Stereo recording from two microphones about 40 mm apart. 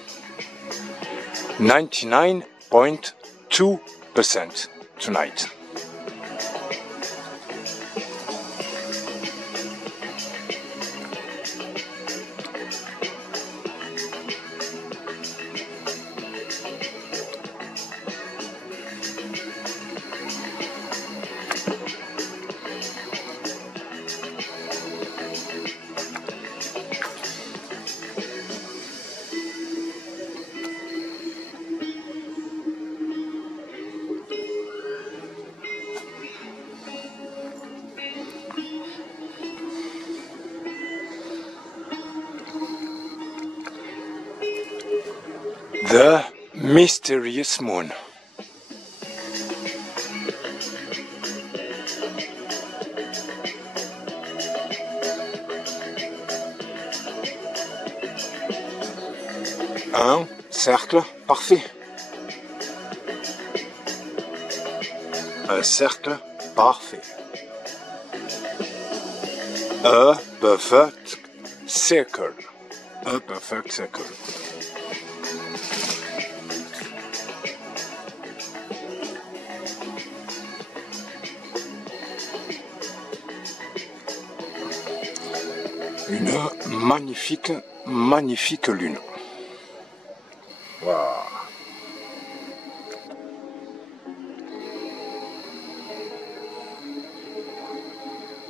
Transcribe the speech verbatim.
ninety-nine point two percent tonight. The mysterious moon. Un cercle parfait. Un cercle parfait. A perfect circle. A perfect circle. Une magnifique, magnifique lune. Wow.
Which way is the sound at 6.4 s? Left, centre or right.
Left.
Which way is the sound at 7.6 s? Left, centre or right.
Left.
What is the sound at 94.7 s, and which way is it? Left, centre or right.
Music, left.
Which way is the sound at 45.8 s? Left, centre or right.
Centre.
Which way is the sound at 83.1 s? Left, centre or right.
Left.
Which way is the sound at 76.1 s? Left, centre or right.
Left.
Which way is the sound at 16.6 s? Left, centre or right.
Left.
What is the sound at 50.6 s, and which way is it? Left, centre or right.
Music, left.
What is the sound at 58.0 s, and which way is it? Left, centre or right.
Music, left.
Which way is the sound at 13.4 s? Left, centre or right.
Left.